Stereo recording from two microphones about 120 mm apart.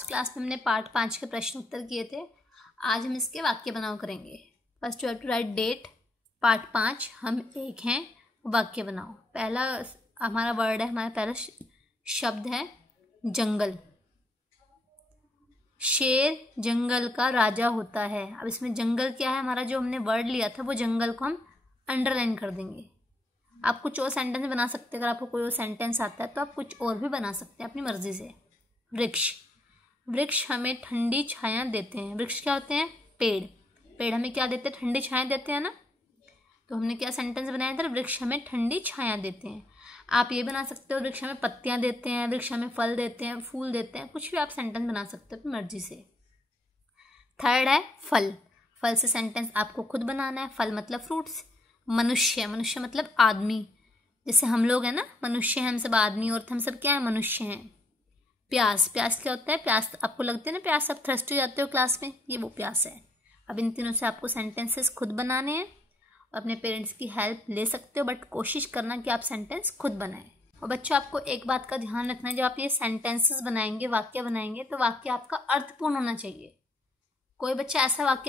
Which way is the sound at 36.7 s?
5° right (ahead or behind).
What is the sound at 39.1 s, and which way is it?
A woman's voice, 10° right (ahead or behind).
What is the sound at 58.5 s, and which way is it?
A woman's voice, 5° right (ahead or behind).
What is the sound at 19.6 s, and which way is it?
A woman's voice, 10° right (ahead or behind).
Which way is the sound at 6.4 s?
10° right (ahead or behind).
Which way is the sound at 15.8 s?
10° right (ahead or behind).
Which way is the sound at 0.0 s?
10° right (ahead or behind).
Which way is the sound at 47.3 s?
5° right (ahead or behind).